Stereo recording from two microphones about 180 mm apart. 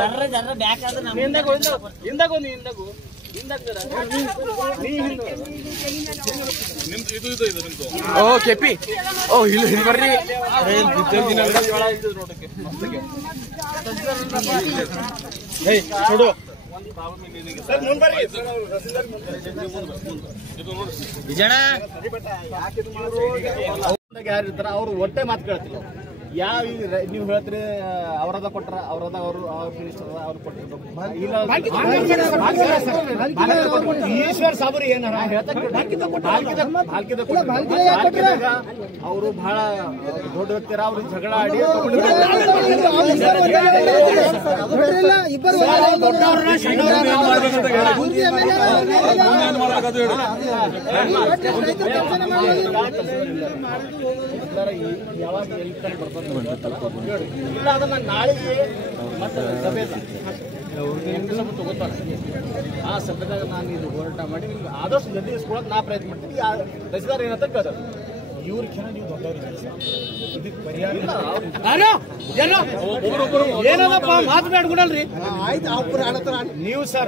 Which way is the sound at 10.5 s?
55° right (ahead or behind).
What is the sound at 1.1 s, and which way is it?
Speech, 20° right (ahead or behind).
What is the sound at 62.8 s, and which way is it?
Speech, 25° right (ahead or behind).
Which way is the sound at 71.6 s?
55° right (ahead or behind).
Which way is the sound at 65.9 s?
Centre (ahead or behind).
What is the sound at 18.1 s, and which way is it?
Speech, centre (ahead or behind).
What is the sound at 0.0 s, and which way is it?
Speech, 35° right (ahead or behind).